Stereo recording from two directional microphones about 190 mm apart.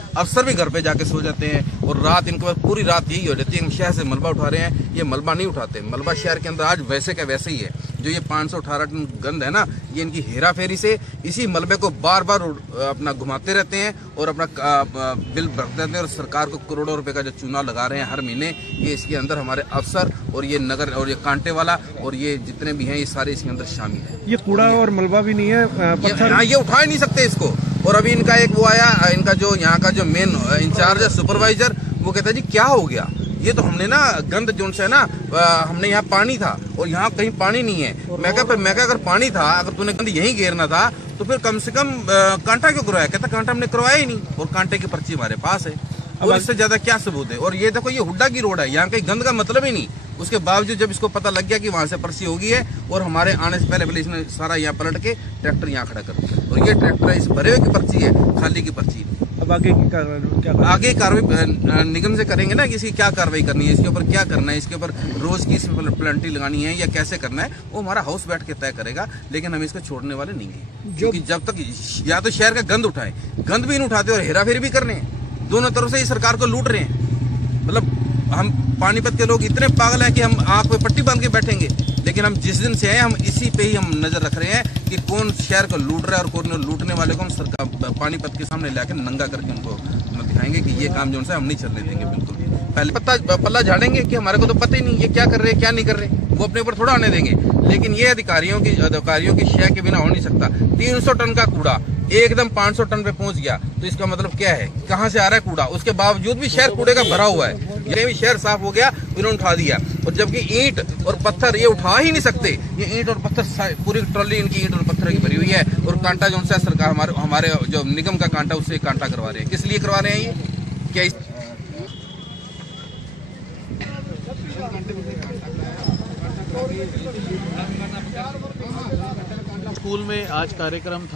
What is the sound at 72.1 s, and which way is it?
Speech, 5° left (ahead or behind).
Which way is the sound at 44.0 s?
15° left (ahead or behind).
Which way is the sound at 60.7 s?
10° left (ahead or behind).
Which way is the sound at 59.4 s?
65° right (ahead or behind).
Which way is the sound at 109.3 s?
15° right (ahead or behind).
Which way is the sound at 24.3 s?
60° right (ahead or behind).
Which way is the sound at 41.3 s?
15° left (ahead or behind).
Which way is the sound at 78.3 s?
10° left (ahead or behind).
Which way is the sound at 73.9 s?
15° left (ahead or behind).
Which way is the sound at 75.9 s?
5° left (ahead or behind).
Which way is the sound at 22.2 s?
5° left (ahead or behind).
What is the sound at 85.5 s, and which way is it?
Speech, 10° left (ahead or behind).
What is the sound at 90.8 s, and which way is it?
Speech, 15° left (ahead or behind).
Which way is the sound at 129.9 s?
10° left (ahead or behind).